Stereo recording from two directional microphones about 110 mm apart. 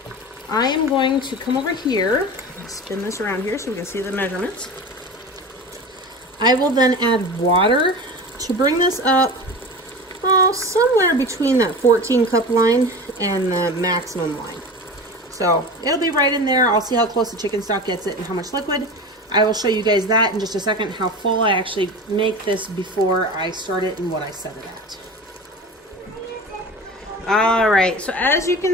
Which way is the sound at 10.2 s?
30° right (ahead or behind).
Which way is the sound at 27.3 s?
5° left (ahead or behind).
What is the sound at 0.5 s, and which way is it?
Speech, 40° left (ahead or behind).